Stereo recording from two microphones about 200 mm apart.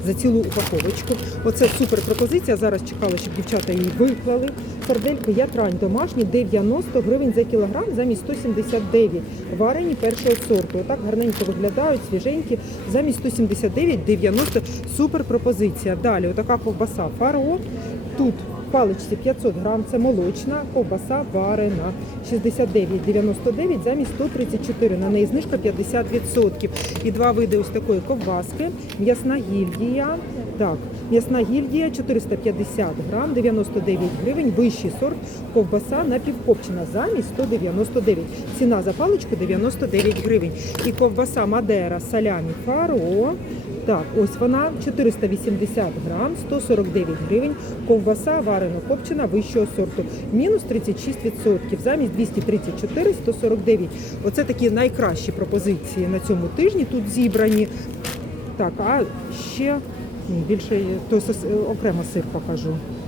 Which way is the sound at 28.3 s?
35° left (ahead or behind).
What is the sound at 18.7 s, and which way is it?
Speech, 25° left (ahead or behind).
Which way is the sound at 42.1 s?
35° left (ahead or behind).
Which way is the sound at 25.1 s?
25° left (ahead or behind).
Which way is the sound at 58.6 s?
40° left (ahead or behind).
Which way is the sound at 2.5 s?
45° left (ahead or behind).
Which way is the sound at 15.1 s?
30° left (ahead or behind).